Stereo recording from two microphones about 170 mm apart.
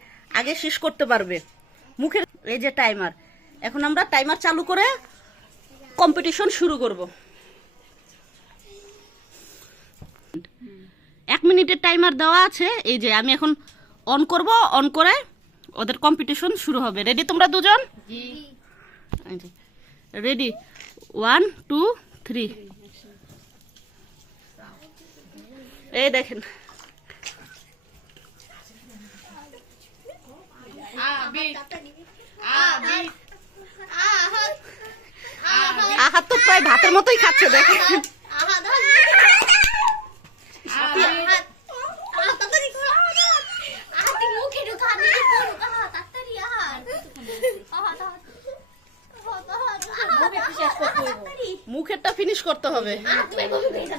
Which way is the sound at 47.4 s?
65° left (ahead or behind).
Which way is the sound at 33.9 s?
90° left.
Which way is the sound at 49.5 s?
70° left (ahead or behind).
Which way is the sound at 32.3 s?
45° left (ahead or behind).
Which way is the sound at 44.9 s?
60° left (ahead or behind).